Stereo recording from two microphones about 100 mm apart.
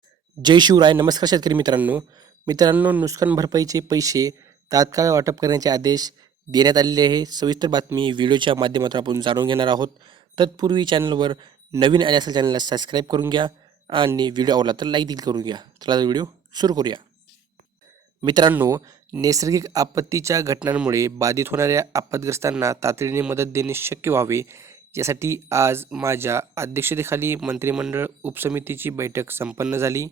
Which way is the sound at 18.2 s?
45° right (ahead or behind).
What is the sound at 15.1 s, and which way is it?
Speech, 40° right (ahead or behind).